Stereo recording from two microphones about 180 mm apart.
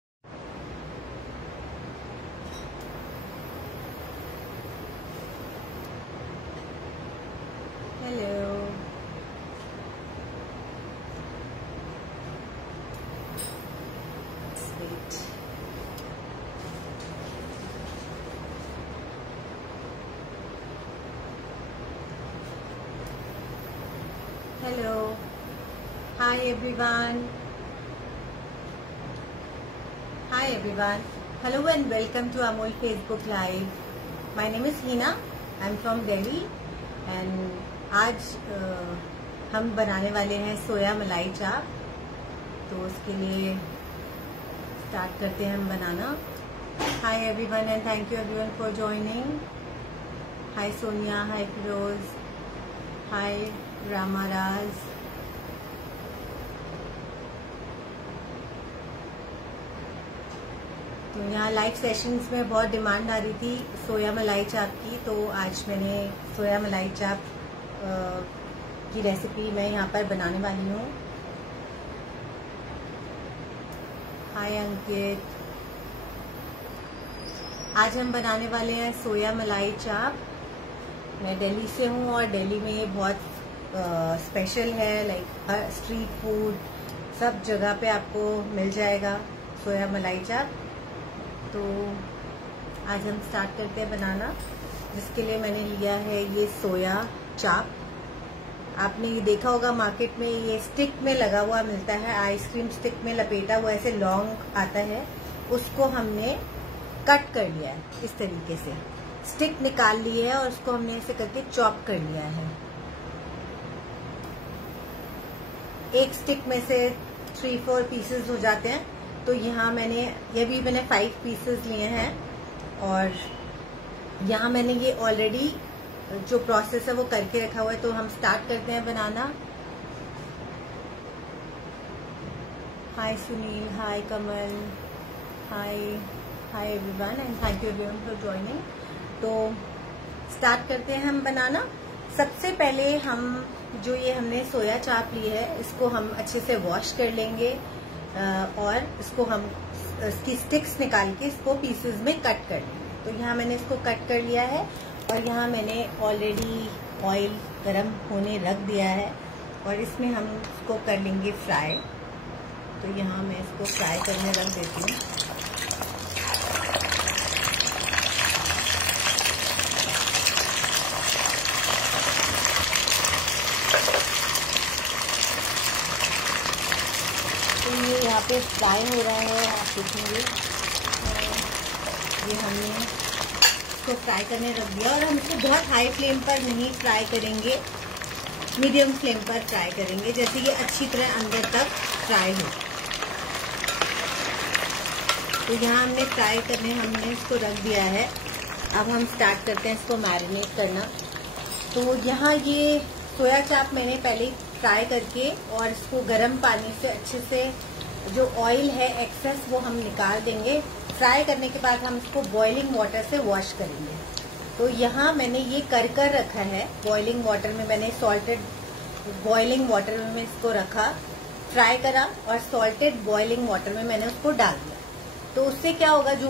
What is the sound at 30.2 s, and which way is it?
A woman's voice, 20° left (ahead or behind).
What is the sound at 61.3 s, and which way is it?
A woman's voice, 20° left (ahead or behind).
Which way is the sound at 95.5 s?
20° left (ahead or behind).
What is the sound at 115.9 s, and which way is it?
A woman's voice, 20° left (ahead or behind).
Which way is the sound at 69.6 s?
20° left (ahead or behind).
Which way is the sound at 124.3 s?
20° left (ahead or behind).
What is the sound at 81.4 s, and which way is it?
Speech, 20° left (ahead or behind).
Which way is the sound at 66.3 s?
20° left (ahead or behind).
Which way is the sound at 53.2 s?
20° left (ahead or behind).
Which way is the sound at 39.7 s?
15° left (ahead or behind).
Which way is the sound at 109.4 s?
15° left (ahead or behind).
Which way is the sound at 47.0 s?
15° left (ahead or behind).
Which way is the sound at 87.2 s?
20° left (ahead or behind).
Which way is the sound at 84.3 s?
15° left (ahead or behind).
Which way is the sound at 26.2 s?
20° left (ahead or behind).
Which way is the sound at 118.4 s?
20° left (ahead or behind).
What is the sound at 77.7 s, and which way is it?
A woman's voice, 20° left (ahead or behind).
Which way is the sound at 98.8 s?
20° left (ahead or behind).